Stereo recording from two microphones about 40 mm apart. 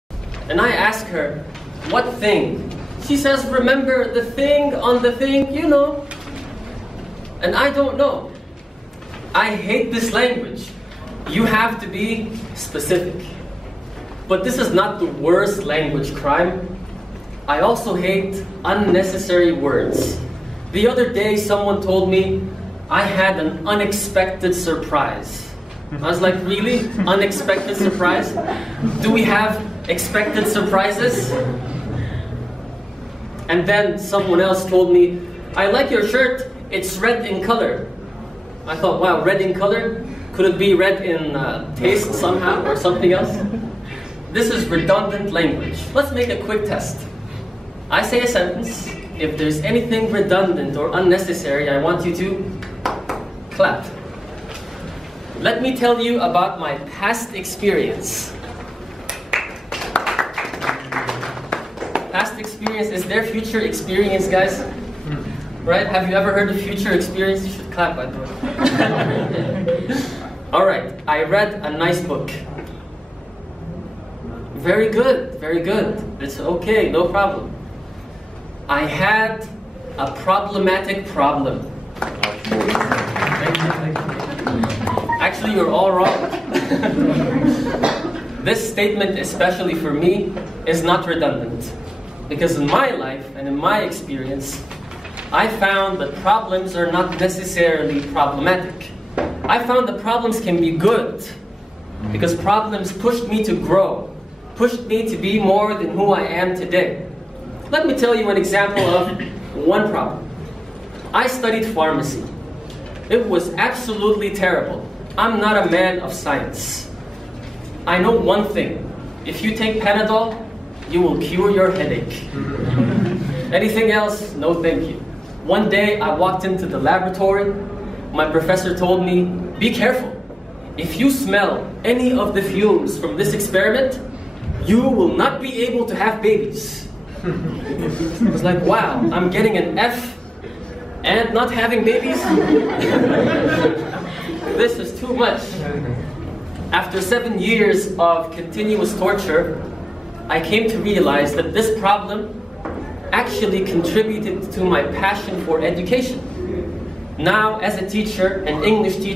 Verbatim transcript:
And I ask her, what thing? She says, remember the thing on the thing, you know. And I don't know. I hate this language. You have to be specific. But this is not the worst language crime. I also hate unnecessary words. The other day someone told me I had an unexpected surprise. I was like, really? Unexpected surprise? Do we have expected surprises? And then someone else told me, I like your shirt, it's red in color. I thought, wow, red in color? Could it be red in uh, taste somehow or something else? This is redundant language. Let's make a quick test. I say a sentence. If there's anything redundant or unnecessary, I want you to clap. Let me tell you about my past experience. Past experience, is there future experience, guys? Right? Have you ever heard of future experience? You should clap, by the way. Alright, I read a nice book. Very good, very good. It's okay, no problem. I had a problematic problem. Thank you, thank you. Actually, you're all wrong. This statement, especially for me, is not redundant. Because in my life and in my experience, I found that problems are not necessarily problematic. I found that problems can be good. Because problems pushed me to grow, pushed me to be more than who I am today. Let me tell you an example of one problem. I studied pharmacy. It was absolutely terrible. I'm not a man of science. I know one thing. If you take Panadol, you will cure your headache. Anything else? No thank you. One day I walked into the laboratory. My professor told me, be careful. If you smell any of the fumes from this experiment, you will not be able to have babies. I was like, wow, I'm getting an F and not having babies? This is too much. After seven years of continuous torture, I came to realize that this problem actually contributed to my passion for education. Now, as a teacher, an English teacher,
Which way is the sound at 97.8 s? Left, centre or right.
Centre.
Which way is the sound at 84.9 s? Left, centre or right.
Centre.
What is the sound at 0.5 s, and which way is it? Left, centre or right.
A woman's voice, centre.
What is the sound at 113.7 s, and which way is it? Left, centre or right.
Speech, centre.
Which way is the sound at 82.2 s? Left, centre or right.
Centre.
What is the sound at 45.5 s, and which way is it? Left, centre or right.
Speech, centre.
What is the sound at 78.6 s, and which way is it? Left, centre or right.
Speech, centre.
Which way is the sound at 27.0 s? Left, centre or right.
Centre.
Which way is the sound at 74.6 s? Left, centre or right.
Centre.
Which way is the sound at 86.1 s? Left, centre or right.
Centre.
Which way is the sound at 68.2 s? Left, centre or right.
Centre.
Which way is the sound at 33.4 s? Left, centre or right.
Centre.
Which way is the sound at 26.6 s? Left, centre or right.
Centre.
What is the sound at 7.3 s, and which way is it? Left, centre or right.
A woman's voice, centre.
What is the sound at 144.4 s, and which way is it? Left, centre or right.
A man's voice, centre.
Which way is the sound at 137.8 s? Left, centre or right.
Left.